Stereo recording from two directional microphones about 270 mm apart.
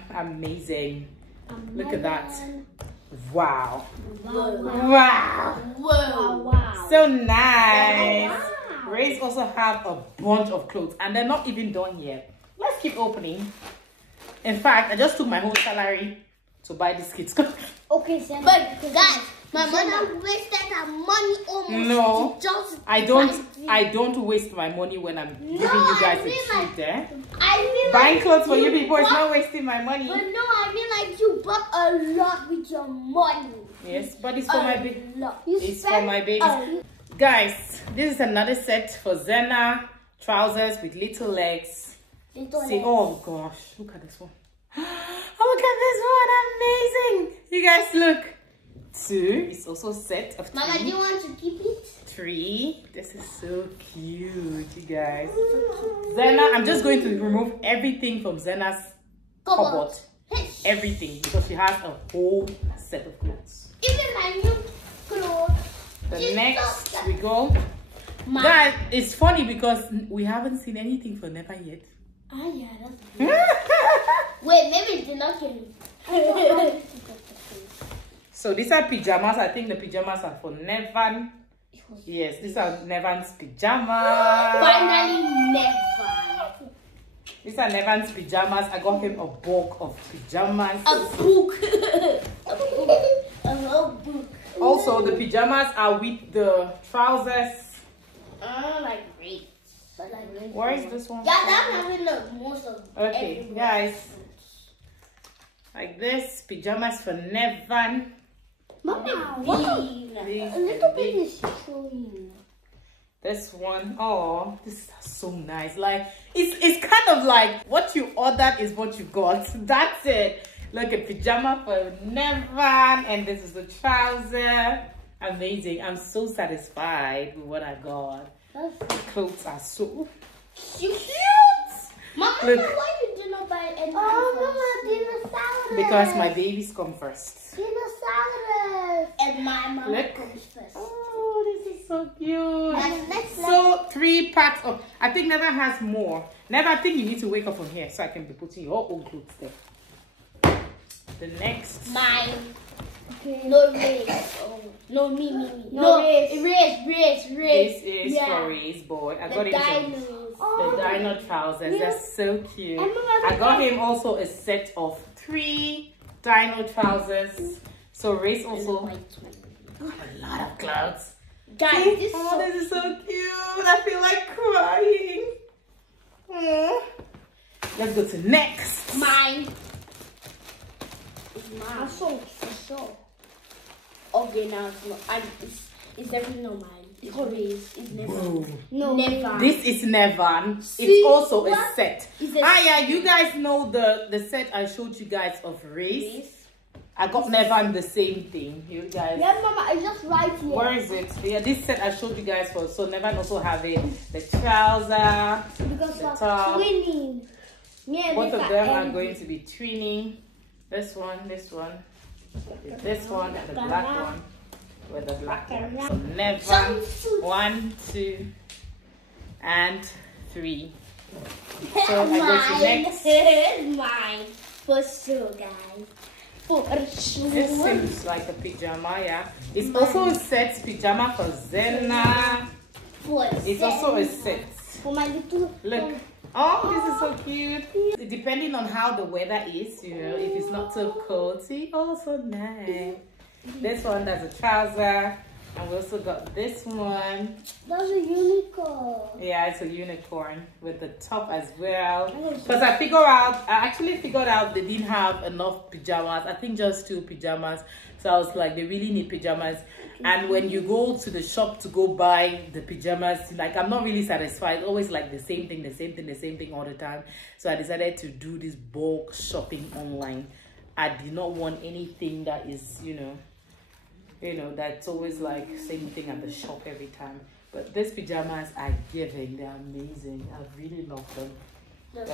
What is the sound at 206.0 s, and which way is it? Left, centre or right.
A woman's voice, right.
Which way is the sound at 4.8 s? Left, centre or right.
Centre.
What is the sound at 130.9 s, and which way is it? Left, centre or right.
Speech, centre.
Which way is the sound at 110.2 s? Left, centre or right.
Left.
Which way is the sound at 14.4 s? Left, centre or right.
Centre.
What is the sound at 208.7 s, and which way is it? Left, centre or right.
A woman's voice, centre.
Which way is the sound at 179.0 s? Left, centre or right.
Centre.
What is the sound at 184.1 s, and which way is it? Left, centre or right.
A woman's voice, centre.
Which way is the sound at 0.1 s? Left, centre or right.
Centre.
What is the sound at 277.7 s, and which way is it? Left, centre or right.
A woman's voice, centre.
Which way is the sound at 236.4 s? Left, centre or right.
Centre.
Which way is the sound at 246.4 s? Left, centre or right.
Centre.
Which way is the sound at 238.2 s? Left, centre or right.
Centre.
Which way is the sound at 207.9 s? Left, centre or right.
Right.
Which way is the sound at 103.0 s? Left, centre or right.
Centre.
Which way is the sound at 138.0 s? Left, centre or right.
Centre.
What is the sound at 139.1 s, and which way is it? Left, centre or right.
A child's voice, left.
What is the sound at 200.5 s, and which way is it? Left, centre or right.
A woman's voice, centre.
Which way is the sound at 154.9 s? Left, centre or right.
Left.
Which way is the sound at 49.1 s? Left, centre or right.
Centre.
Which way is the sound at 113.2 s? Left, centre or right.
Centre.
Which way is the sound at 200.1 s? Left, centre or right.
Centre.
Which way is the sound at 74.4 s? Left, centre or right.
Left.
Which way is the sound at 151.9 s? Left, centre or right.
Centre.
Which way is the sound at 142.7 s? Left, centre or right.
Centre.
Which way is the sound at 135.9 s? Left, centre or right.
Centre.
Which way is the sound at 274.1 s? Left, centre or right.
Centre.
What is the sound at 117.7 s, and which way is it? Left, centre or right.
Speech, centre.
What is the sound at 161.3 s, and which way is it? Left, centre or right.
A woman's voice, centre.